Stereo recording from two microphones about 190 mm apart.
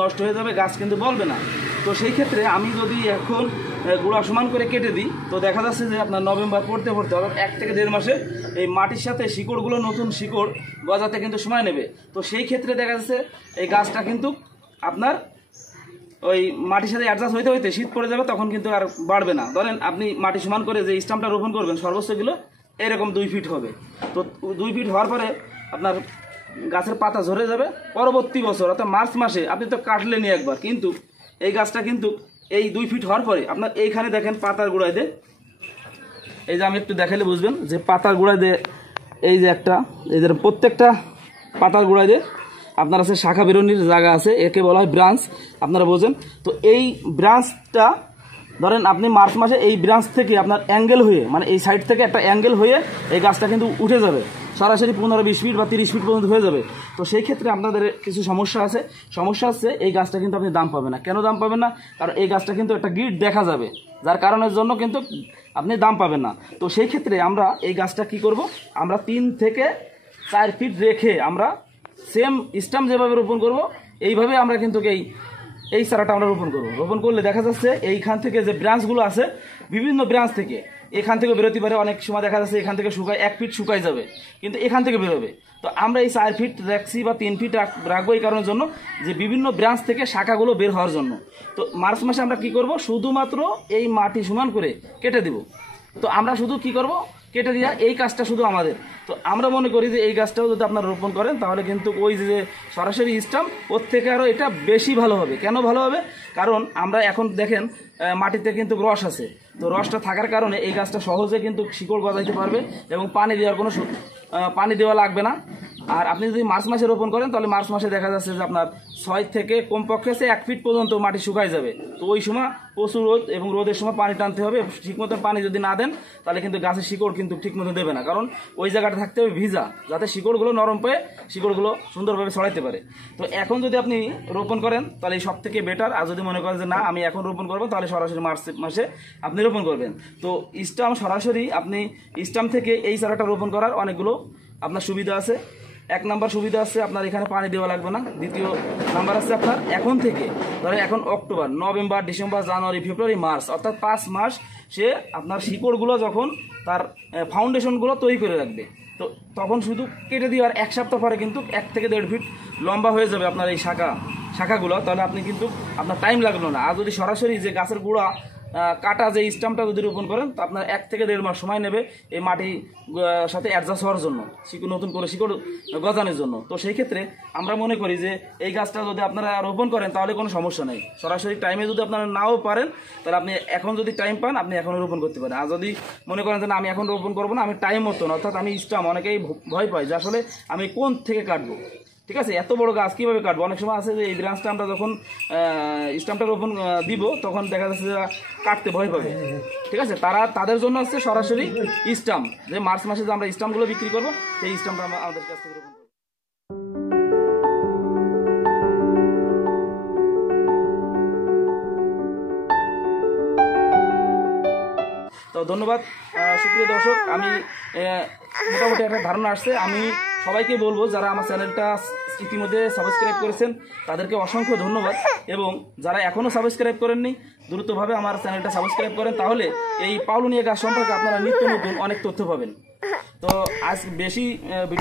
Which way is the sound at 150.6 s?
5° right (ahead or behind).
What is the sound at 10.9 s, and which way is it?
A man's voice, 5° right (ahead or behind).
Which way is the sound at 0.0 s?
Centre (ahead or behind).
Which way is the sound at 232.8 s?
10° left (ahead or behind).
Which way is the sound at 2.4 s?
5° right (ahead or behind).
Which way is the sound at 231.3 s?
10° left (ahead or behind).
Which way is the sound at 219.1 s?
10° right (ahead or behind).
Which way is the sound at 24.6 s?
5° right (ahead or behind).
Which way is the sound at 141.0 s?
Centre (ahead or behind).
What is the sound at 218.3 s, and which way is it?
Speech, 10° left (ahead or behind).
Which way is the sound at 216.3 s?
5° right (ahead or behind).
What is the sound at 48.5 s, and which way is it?
Speech, 15° right (ahead or behind).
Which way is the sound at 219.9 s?
15° left (ahead or behind).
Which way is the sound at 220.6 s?
10° right (ahead or behind).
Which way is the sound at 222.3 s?
5° right (ahead or behind).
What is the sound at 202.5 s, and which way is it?
Speech, 5° right (ahead or behind).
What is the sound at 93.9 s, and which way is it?
Speech, 5° right (ahead or behind).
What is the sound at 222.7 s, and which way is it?
Speech, 10° left (ahead or behind).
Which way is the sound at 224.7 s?
10° right (ahead or behind).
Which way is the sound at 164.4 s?
Centre (ahead or behind).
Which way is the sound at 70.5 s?
5° right (ahead or behind).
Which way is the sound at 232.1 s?
5° right (ahead or behind).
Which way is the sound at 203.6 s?
25° left (ahead or behind).